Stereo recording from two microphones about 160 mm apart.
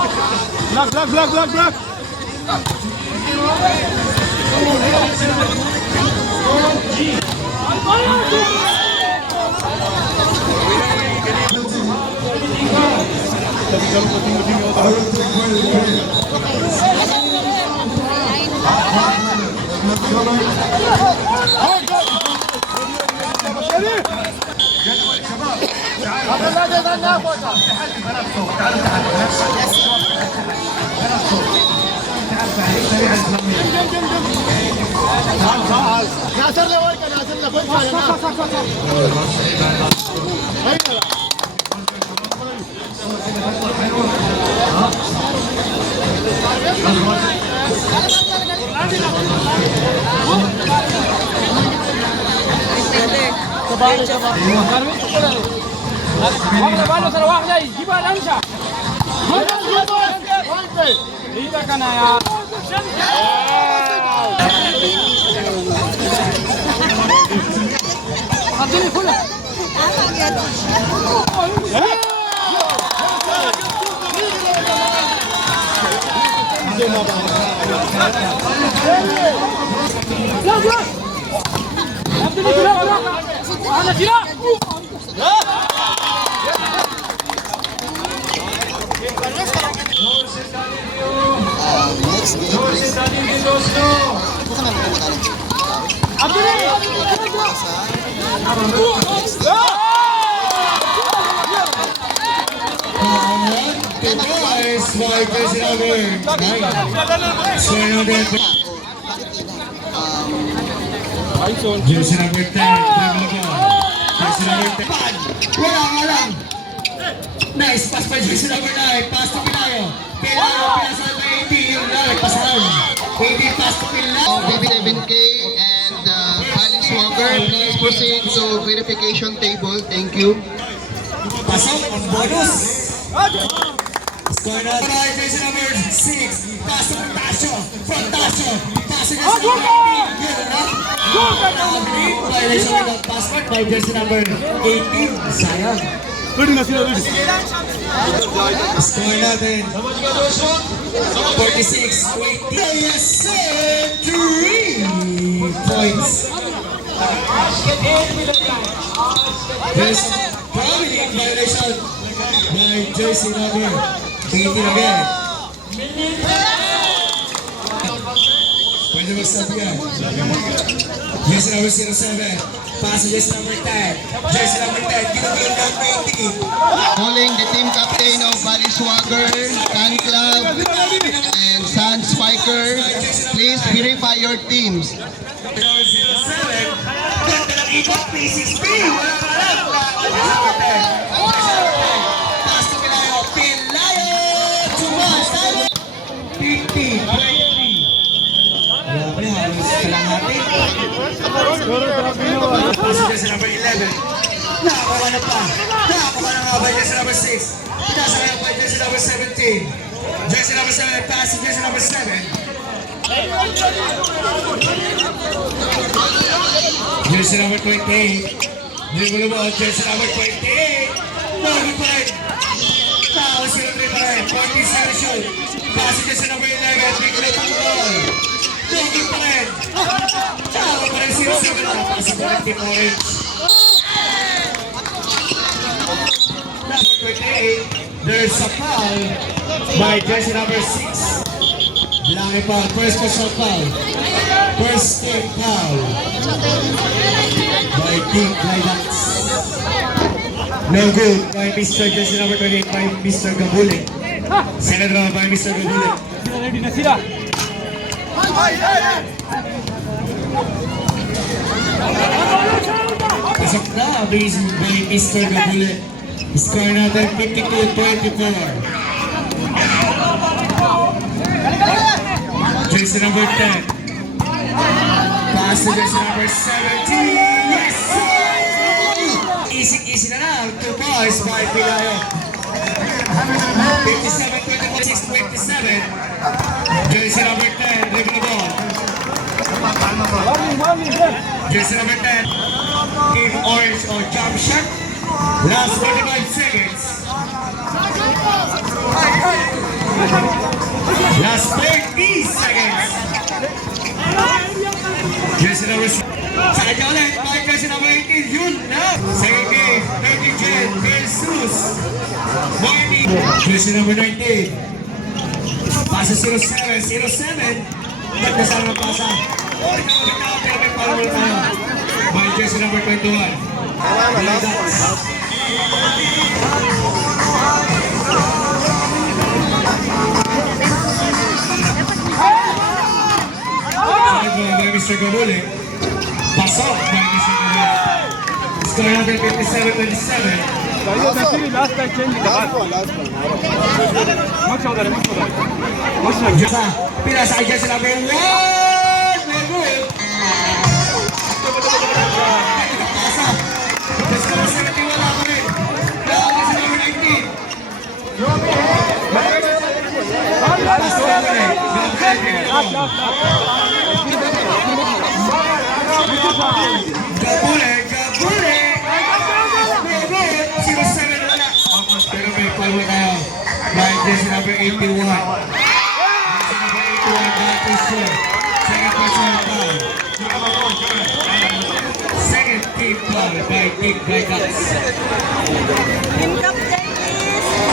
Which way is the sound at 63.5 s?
50° right (ahead or behind).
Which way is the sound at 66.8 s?
55° left (ahead or behind).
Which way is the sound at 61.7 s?
20° right (ahead or behind).